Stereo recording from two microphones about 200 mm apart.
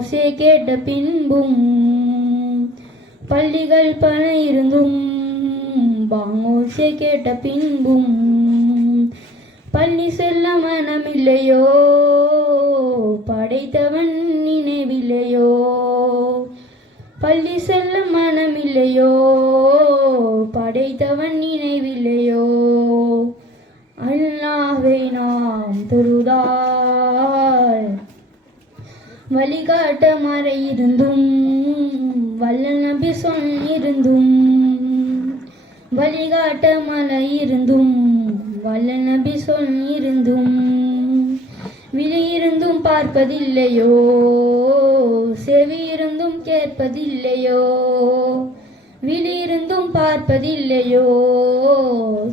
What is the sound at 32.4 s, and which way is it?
Female singing, 65° right (ahead or behind).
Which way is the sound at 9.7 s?
65° right (ahead or behind).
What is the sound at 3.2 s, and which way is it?
Child singing, 70° right (ahead or behind).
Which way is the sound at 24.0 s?
60° right (ahead or behind).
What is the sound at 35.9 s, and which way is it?
Music, 65° right (ahead or behind).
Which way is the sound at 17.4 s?
70° right (ahead or behind).